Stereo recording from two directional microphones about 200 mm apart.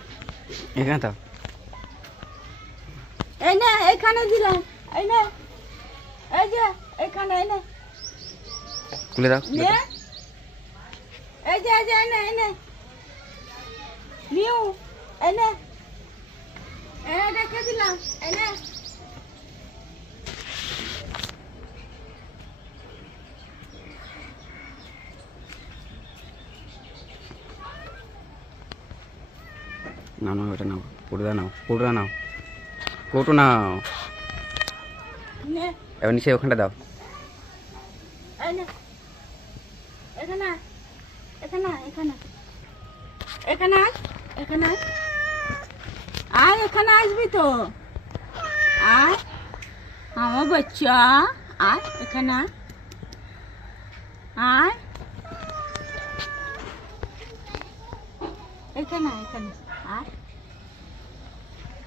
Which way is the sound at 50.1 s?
20° left (ahead or behind).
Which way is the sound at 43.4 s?
35° left (ahead or behind).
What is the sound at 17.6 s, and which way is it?
A woman's voice, 50° left (ahead or behind).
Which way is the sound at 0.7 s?
Centre (ahead or behind).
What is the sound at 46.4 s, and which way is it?
Speech, 20° left (ahead or behind).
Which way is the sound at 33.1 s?
Centre (ahead or behind).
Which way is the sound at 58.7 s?
20° left (ahead or behind).